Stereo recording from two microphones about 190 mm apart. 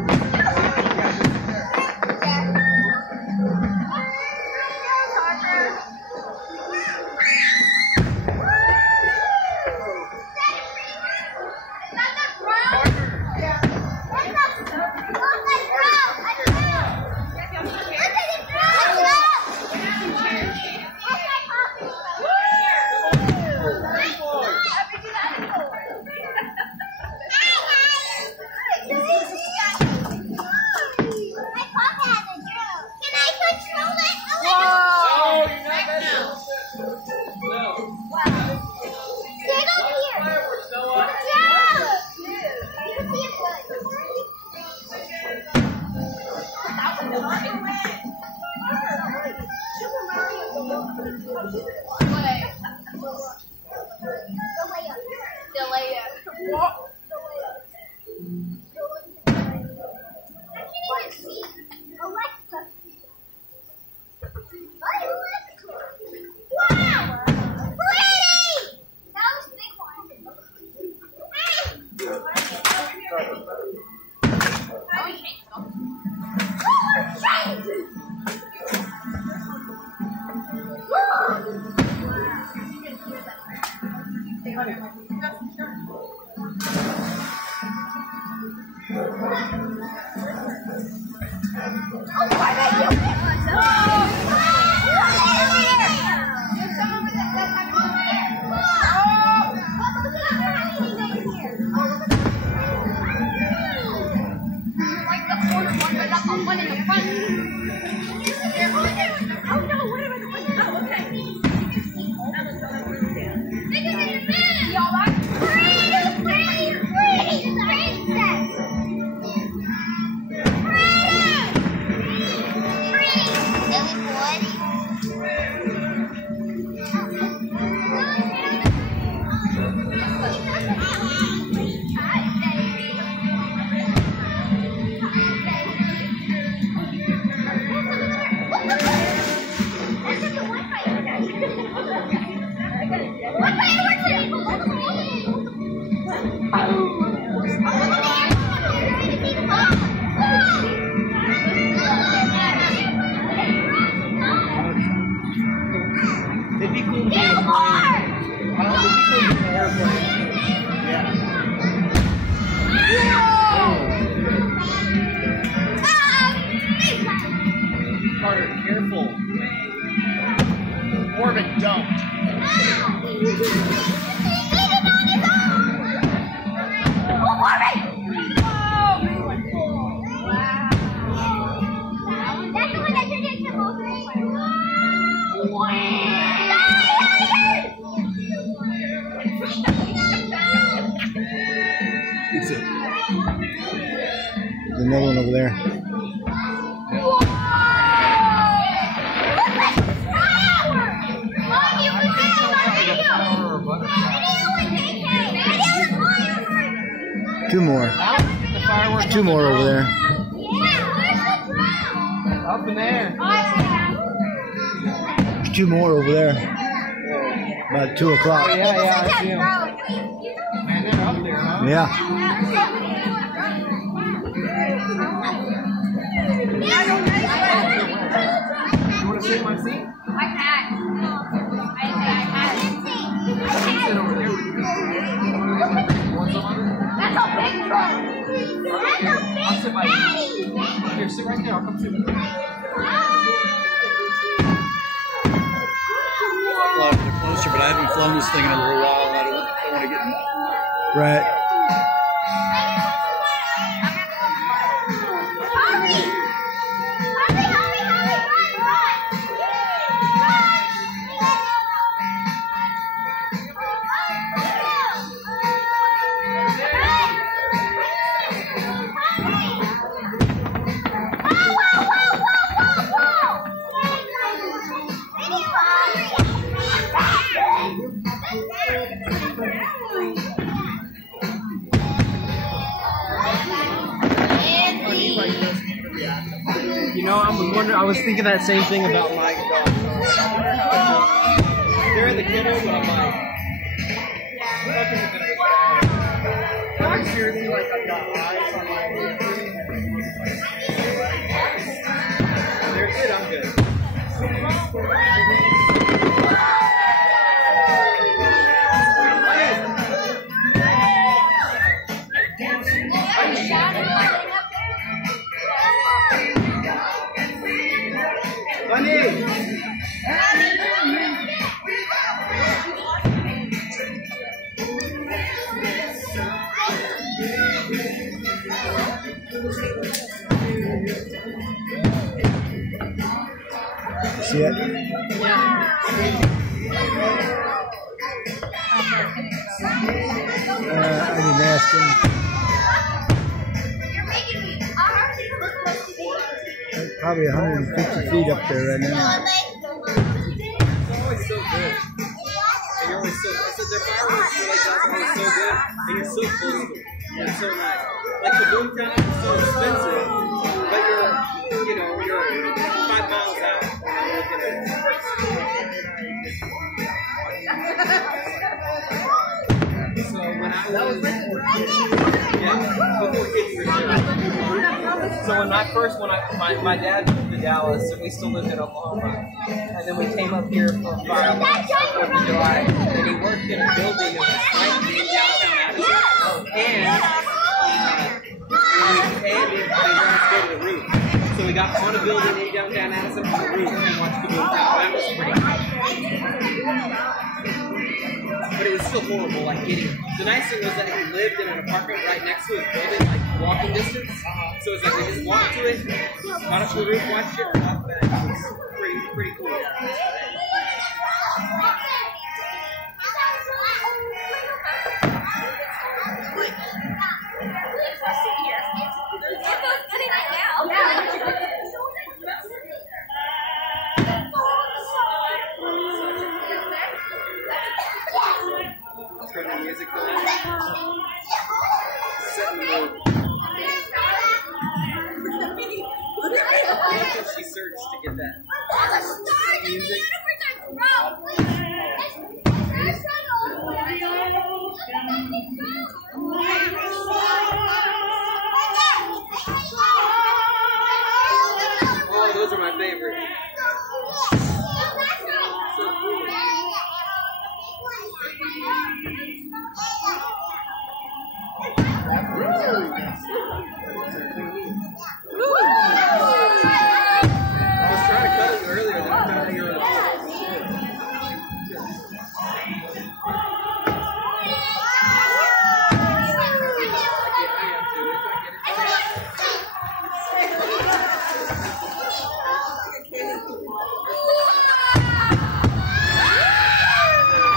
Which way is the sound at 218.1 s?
20° right (ahead or behind).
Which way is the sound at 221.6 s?
5° right (ahead or behind).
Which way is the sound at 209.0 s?
25° right (ahead or behind).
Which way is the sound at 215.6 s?
45° right (ahead or behind).